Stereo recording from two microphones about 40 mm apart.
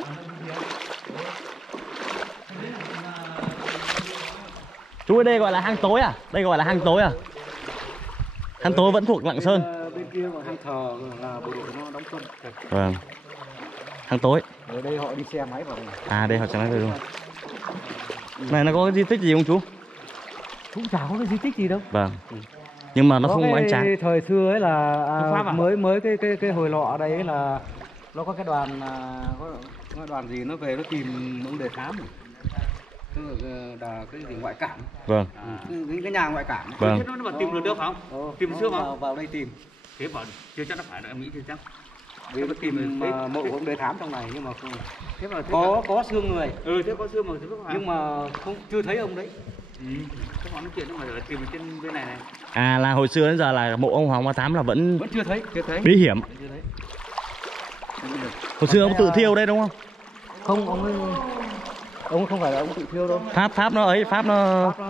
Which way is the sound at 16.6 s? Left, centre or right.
Centre.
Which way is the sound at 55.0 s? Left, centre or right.
Centre.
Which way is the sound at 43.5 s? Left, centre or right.
Left.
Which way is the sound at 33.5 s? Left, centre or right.
Centre.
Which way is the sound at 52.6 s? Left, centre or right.
Right.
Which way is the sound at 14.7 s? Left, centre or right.
Left.